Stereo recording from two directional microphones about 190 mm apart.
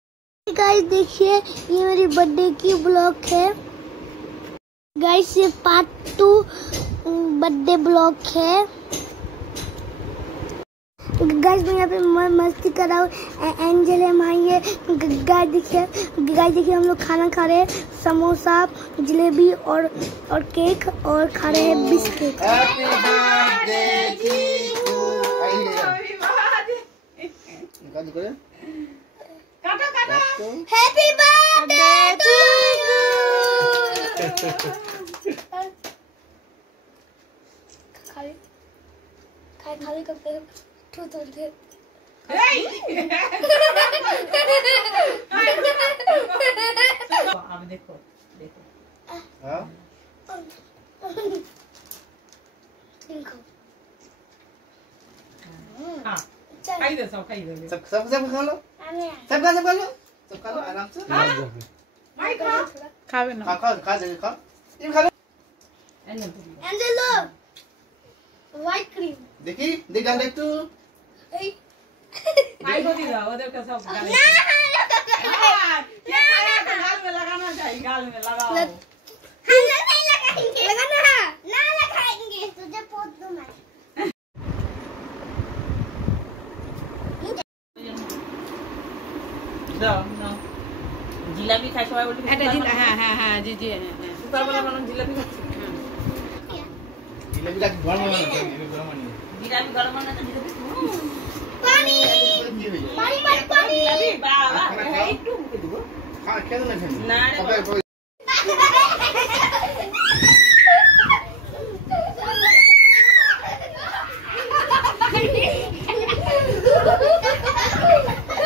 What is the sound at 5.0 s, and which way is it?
A child's voice, 35° right (ahead or behind).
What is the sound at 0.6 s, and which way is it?
A child's voice, 15° right (ahead or behind).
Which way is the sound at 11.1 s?
10° right (ahead or behind).